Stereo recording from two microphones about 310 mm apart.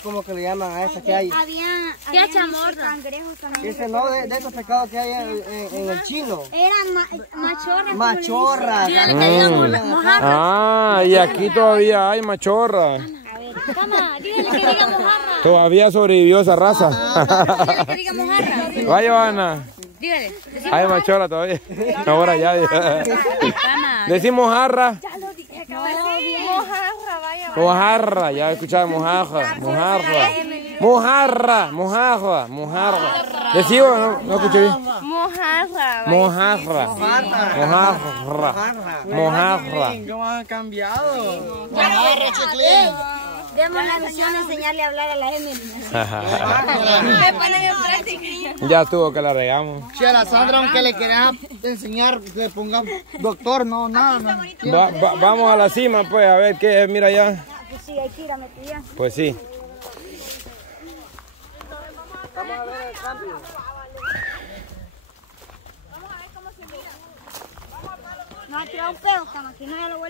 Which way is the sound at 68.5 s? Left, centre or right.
Centre.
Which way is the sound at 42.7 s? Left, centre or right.
Right.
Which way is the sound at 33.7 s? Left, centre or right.
Centre.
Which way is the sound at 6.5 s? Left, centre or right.
Right.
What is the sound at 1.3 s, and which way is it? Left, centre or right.
Speech, right.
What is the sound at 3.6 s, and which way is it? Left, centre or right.
Speech, centre.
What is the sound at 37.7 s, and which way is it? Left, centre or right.
Speech, centre.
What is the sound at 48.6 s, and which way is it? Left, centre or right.
Speech, centre.